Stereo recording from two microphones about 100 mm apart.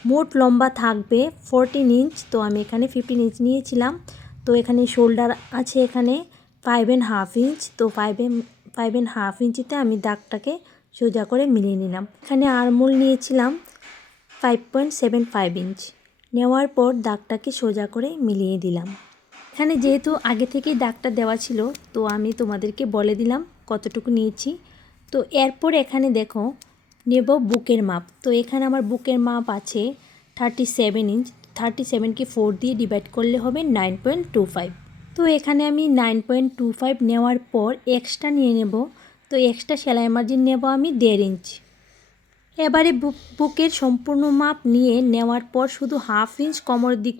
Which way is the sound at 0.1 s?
30° left (ahead or behind).